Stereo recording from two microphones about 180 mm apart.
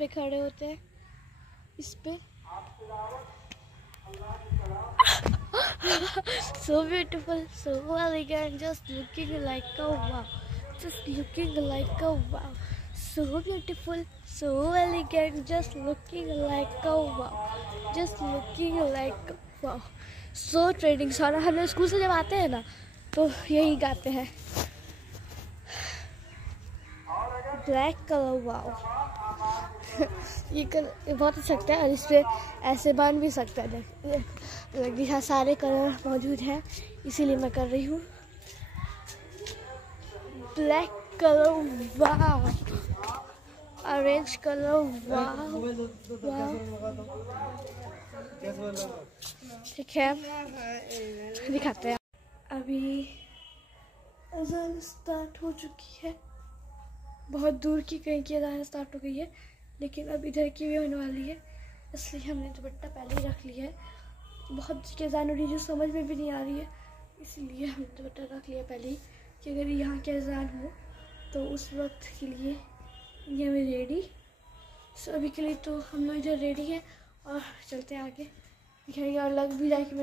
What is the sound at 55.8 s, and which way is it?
Speech, centre (ahead or behind).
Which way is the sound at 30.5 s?
20° right (ahead or behind).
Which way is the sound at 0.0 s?
30° left (ahead or behind).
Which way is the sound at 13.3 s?
15° left (ahead or behind).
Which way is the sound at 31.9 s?
20° right (ahead or behind).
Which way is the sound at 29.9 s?
10° right (ahead or behind).